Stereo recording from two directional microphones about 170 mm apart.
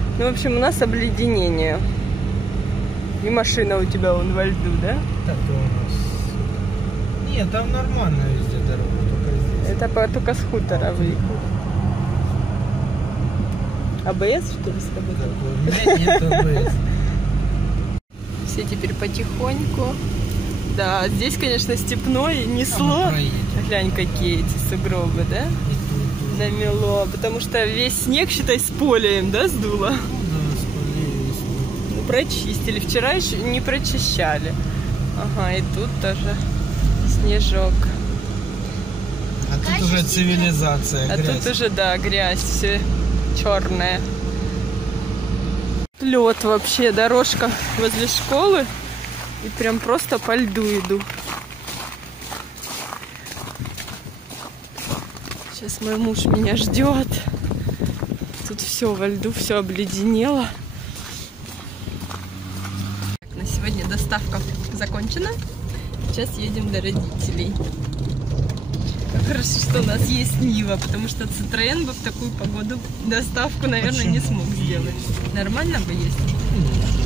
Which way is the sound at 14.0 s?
25° left (ahead or behind).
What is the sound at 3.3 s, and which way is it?
Speech, 15° left (ahead or behind).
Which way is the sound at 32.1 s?
Centre (ahead or behind).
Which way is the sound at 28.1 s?
5° right (ahead or behind).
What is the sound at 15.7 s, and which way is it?
Speech, 25° left (ahead or behind).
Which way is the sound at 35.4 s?
Centre (ahead or behind).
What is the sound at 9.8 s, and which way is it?
Speech, 20° left (ahead or behind).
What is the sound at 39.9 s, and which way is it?
Speech, 70° left (ahead or behind).